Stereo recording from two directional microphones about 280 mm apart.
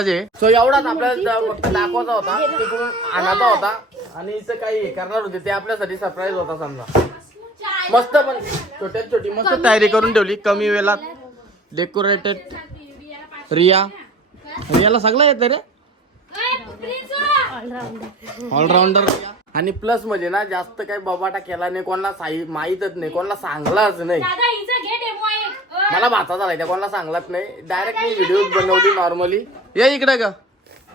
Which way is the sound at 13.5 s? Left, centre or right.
Right.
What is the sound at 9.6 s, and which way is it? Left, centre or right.
Speech, centre.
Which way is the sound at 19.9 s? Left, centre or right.
Centre.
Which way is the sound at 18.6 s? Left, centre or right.
Right.